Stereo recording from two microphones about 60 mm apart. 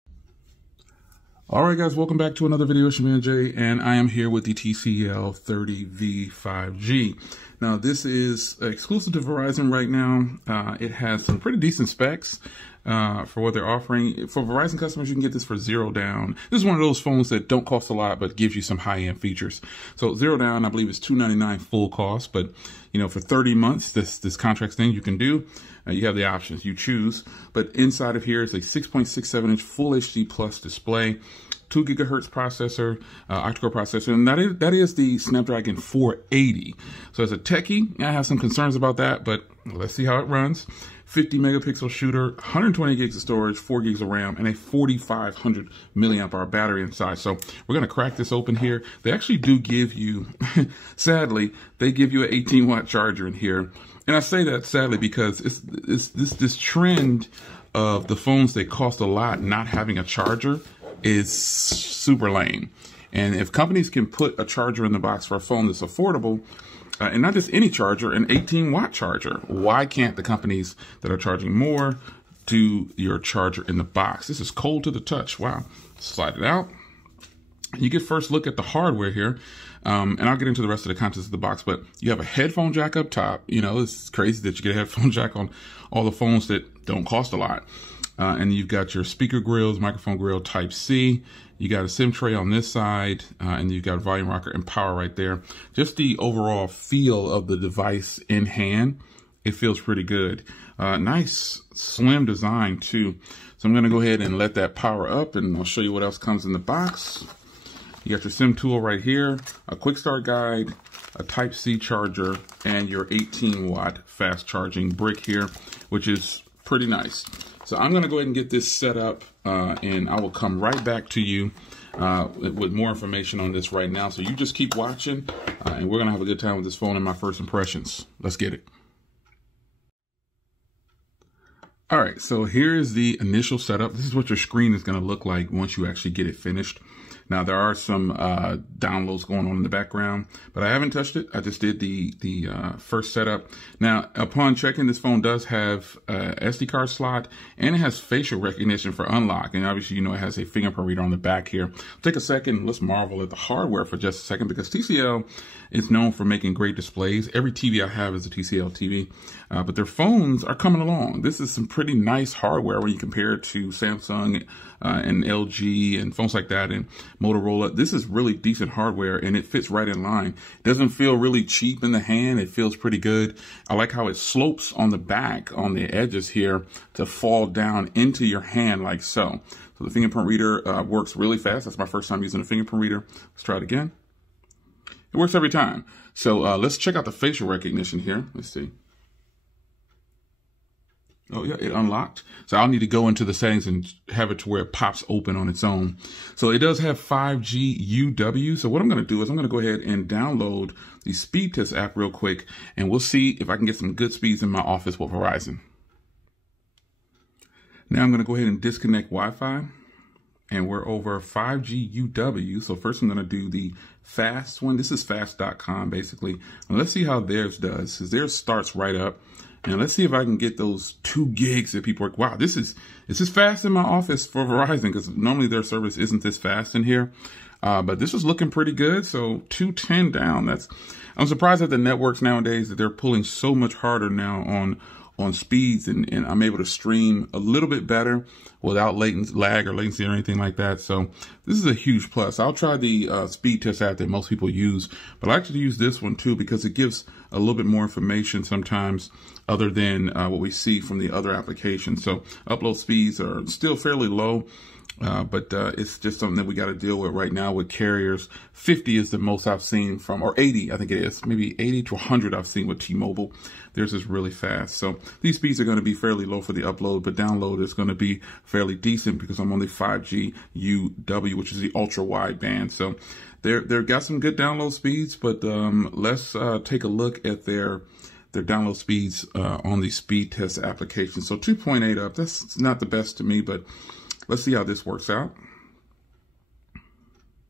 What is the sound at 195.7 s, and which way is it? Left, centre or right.
Speech, left.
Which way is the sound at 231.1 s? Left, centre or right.
Centre.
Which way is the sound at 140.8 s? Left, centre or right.
Left.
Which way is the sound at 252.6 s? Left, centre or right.
Left.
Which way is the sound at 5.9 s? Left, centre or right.
Left.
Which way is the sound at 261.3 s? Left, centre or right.
Centre.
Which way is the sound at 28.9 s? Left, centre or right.
Left.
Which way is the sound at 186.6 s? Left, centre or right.
Centre.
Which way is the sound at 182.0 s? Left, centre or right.
Left.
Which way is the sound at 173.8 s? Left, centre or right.
Left.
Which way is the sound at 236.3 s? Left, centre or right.
Left.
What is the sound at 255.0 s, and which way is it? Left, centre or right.
Speech, centre.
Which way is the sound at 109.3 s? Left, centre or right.
Left.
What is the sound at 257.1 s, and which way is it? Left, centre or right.
Speech, left.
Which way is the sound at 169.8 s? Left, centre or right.
Left.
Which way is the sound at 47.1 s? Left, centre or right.
Centre.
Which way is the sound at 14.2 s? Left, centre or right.
Left.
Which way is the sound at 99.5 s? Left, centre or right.
Left.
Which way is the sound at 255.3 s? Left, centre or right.
Left.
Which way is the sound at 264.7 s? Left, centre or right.
Left.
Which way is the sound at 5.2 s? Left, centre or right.
Left.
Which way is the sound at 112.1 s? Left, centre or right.
Left.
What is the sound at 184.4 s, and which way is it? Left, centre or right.
Tick-tock, left.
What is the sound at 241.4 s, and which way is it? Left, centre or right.
Speech, centre.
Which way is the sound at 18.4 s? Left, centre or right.
Centre.